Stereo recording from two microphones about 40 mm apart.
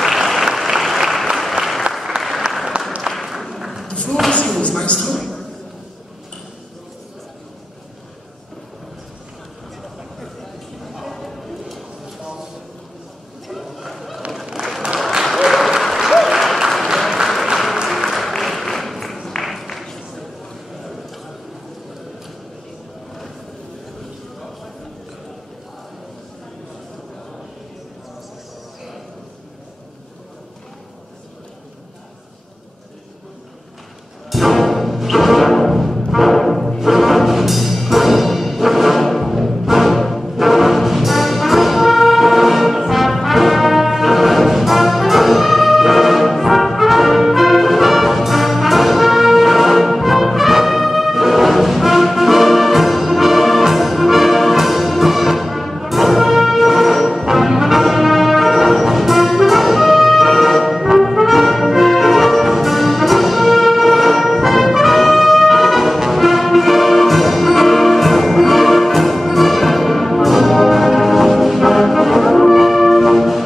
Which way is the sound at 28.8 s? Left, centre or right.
Centre.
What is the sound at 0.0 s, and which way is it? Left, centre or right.
Applause, centre.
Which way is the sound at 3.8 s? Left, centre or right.
Centre.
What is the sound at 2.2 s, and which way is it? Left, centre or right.
Applause, centre.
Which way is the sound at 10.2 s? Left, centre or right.
Centre.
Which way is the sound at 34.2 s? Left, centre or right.
Centre.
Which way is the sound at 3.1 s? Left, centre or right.
Centre.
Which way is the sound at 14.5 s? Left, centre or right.
Centre.